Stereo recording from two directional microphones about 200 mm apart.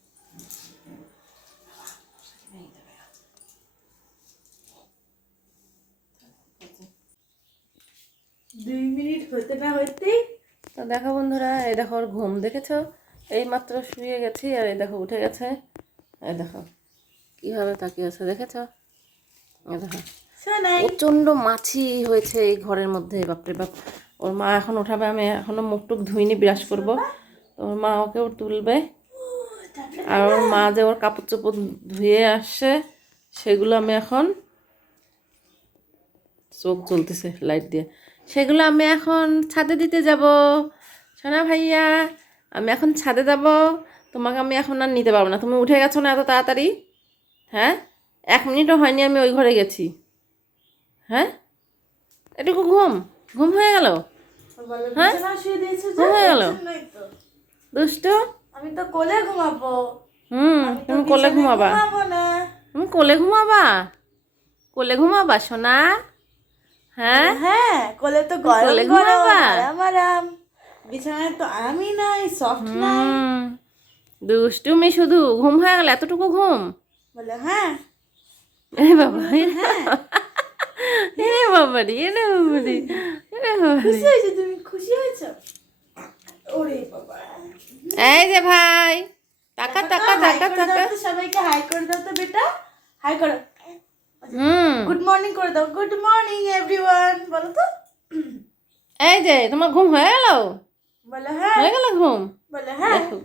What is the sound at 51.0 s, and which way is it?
Speech, 5° right (ahead or behind).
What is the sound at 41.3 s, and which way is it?
A woman's voice, 5° right (ahead or behind).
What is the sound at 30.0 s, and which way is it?
A woman's voice, 10° right (ahead or behind).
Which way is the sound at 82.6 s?
10° right (ahead or behind).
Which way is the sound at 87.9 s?
5° right (ahead or behind).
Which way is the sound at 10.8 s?
10° right (ahead or behind).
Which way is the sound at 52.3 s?
5° right (ahead or behind).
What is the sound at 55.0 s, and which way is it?
A woman's voice, 10° right (ahead or behind).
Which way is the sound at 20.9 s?
15° right (ahead or behind).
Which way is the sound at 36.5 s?
5° right (ahead or behind).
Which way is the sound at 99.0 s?
5° right (ahead or behind).